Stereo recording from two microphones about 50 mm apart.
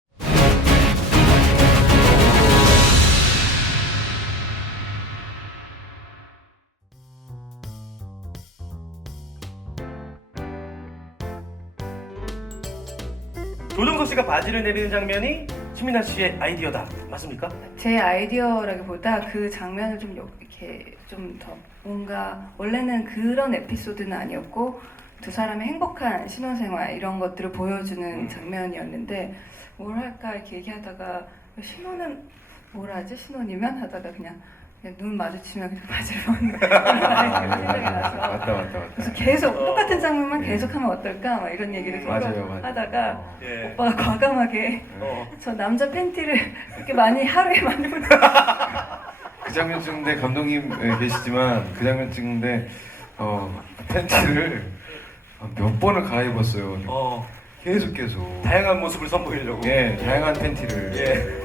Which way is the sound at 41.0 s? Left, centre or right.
Left.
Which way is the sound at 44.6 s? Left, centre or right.
Left.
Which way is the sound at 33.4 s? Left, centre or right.
Left.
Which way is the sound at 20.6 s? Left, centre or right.
Left.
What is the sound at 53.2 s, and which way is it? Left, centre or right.
A woman's voice, left.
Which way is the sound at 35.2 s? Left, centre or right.
Left.